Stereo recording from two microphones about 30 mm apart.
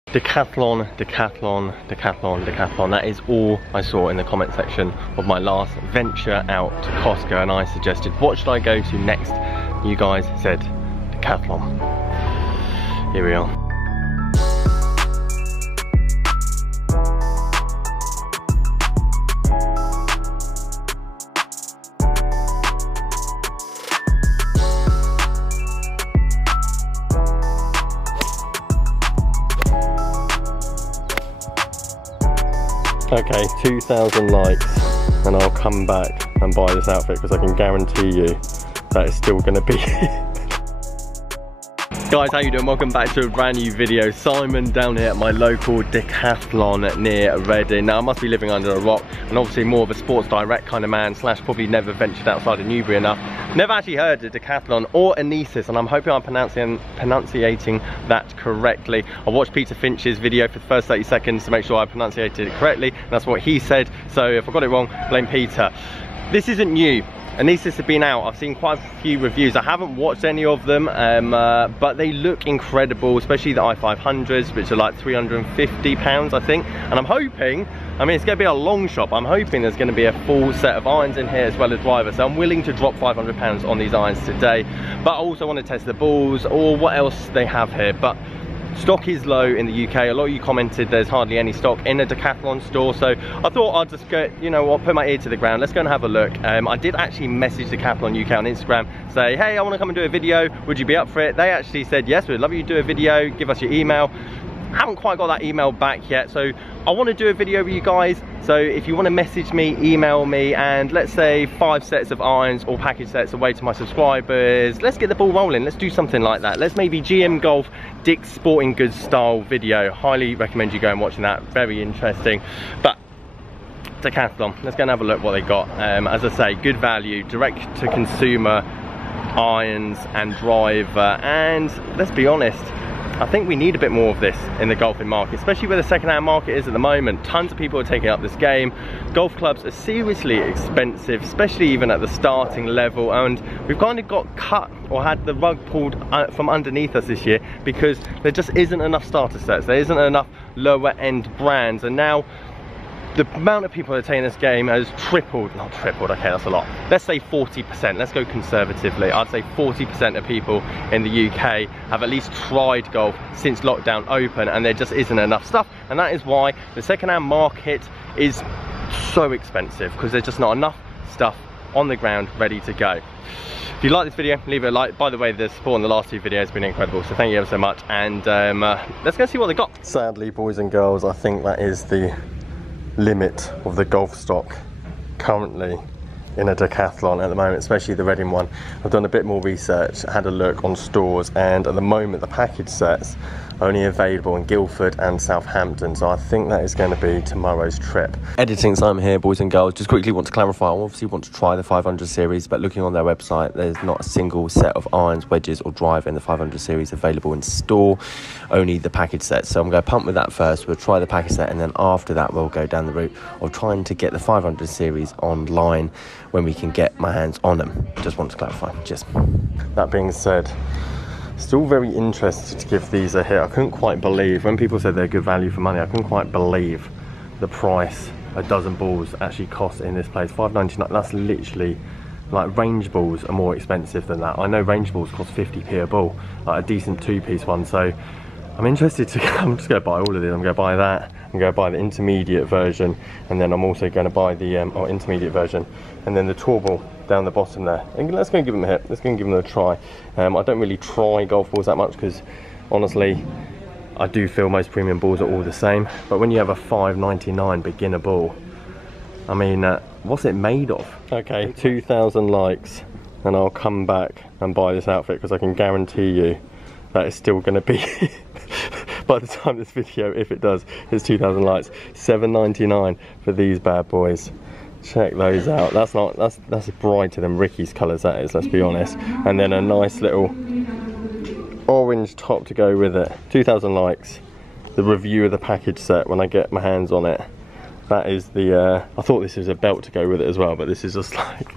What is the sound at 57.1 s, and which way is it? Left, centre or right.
Speech, centre.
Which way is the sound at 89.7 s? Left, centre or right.
Centre.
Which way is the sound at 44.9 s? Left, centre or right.
Centre.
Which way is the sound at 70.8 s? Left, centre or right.
Left.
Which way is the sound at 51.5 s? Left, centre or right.
Left.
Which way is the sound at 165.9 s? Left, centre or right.
Centre.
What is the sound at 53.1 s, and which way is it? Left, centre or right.
Vehicle, left.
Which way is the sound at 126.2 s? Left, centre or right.
Centre.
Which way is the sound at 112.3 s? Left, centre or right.
Centre.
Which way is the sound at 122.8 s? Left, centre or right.
Centre.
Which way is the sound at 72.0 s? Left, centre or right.
Centre.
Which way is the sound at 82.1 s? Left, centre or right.
Centre.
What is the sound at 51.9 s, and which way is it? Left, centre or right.
Speech, left.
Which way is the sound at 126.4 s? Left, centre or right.
Centre.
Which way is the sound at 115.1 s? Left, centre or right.
Left.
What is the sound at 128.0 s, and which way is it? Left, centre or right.
Speech, centre.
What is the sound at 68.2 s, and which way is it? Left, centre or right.
Speech, centre.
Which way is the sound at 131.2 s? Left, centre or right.
Left.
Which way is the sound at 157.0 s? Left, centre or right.
Centre.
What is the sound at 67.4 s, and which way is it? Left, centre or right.
Speech, centre.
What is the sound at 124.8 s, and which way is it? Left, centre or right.
Speech, left.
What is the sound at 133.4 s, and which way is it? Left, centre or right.
Speech, left.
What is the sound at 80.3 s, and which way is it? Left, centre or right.
Speech, left.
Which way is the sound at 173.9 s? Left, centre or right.
Centre.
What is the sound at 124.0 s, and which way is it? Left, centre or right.
Speech, centre.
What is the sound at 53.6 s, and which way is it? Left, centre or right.
Speech, centre.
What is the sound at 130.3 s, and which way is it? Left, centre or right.
Speech, left.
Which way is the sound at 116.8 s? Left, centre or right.
Centre.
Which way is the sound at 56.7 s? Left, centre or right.
Left.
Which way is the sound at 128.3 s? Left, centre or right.
Centre.